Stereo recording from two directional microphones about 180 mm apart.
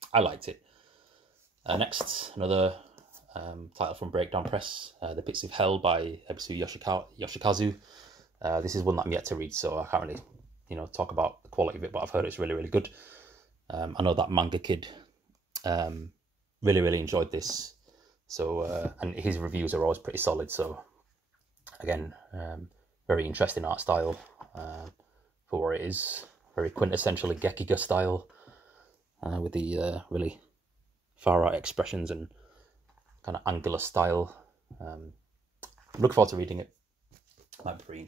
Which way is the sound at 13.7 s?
25° right (ahead or behind).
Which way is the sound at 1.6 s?
30° right (ahead or behind).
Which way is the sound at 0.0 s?
35° right (ahead or behind).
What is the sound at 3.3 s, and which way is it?
Speech, 30° right (ahead or behind).